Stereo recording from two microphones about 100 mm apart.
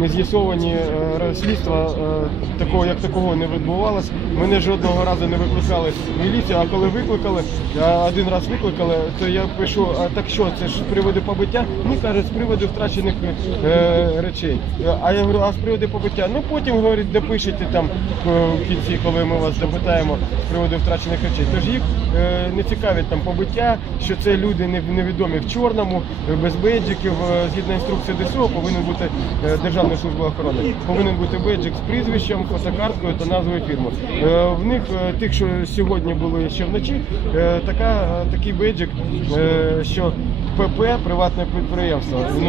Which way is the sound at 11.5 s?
25° left (ahead or behind).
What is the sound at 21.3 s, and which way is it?
Speech, 20° left (ahead or behind).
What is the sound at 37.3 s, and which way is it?
Speech, 20° left (ahead or behind).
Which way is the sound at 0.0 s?
25° left (ahead or behind).